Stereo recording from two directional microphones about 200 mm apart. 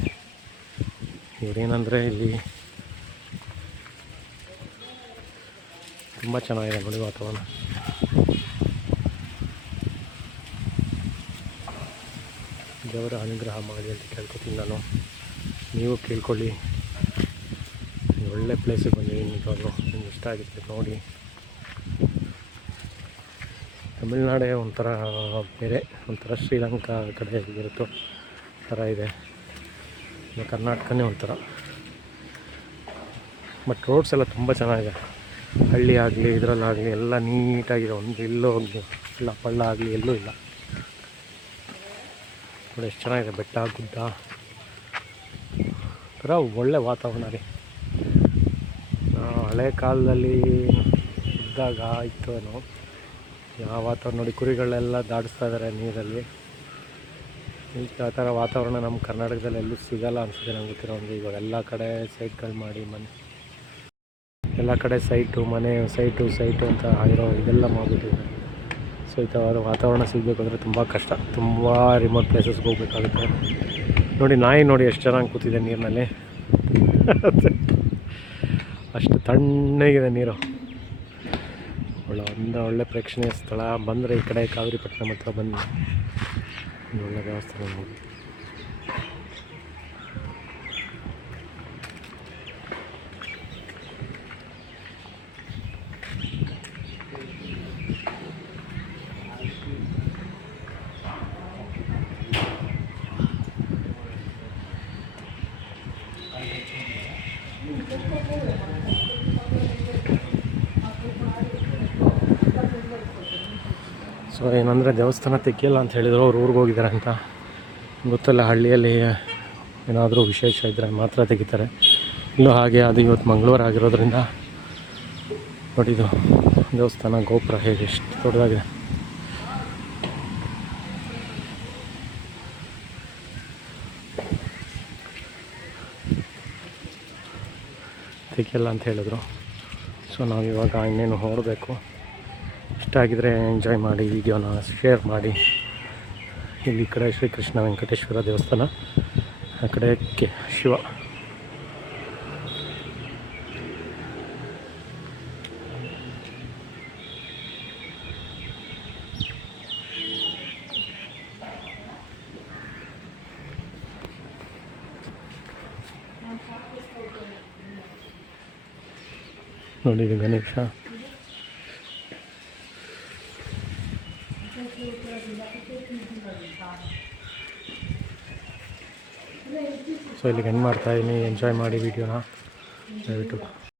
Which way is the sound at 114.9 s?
20° right (ahead or behind).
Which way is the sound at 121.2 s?
25° right (ahead or behind).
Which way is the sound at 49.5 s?
10° right (ahead or behind).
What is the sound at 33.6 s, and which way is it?
Speech, 20° right (ahead or behind).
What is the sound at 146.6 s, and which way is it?
Speech, 15° right (ahead or behind).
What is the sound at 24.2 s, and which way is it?
Speech, 20° right (ahead or behind).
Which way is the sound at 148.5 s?
35° right (ahead or behind).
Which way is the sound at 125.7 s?
25° right (ahead or behind).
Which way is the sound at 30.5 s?
25° right (ahead or behind).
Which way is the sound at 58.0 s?
10° right (ahead or behind).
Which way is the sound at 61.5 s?
5° right (ahead or behind).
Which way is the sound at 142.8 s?
10° right (ahead or behind).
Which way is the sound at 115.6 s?
30° right (ahead or behind).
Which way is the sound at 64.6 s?
5° right (ahead or behind).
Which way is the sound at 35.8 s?
15° right (ahead or behind).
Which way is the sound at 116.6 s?
15° right (ahead or behind).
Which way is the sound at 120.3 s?
35° right (ahead or behind).